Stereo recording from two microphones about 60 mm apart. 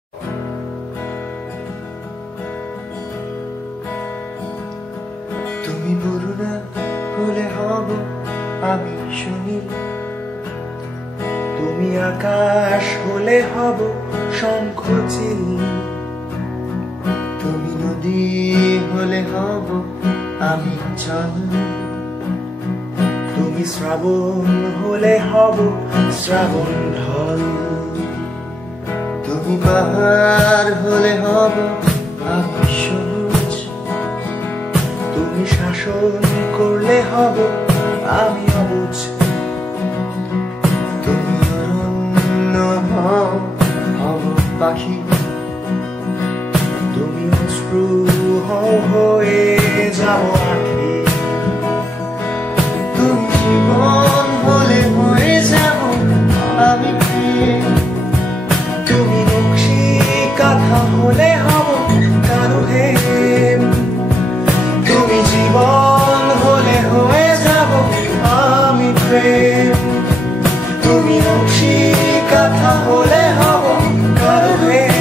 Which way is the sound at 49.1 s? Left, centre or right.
Centre.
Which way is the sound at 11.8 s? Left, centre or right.
Centre.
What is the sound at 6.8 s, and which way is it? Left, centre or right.
Music, left.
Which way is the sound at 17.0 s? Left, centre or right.
Left.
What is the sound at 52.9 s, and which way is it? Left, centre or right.
Music, left.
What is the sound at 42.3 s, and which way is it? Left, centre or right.
Music, centre.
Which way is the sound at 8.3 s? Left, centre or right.
Left.